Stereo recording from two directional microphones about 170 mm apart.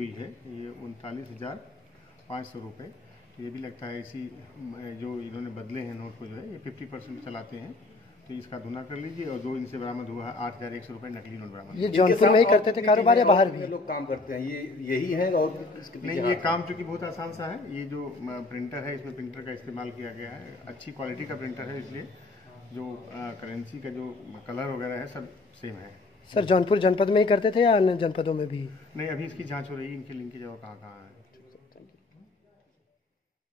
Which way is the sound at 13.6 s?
60° left (ahead or behind).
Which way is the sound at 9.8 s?
35° left (ahead or behind).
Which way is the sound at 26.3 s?
30° left (ahead or behind).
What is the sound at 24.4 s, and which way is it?
A man's voice, 25° left (ahead or behind).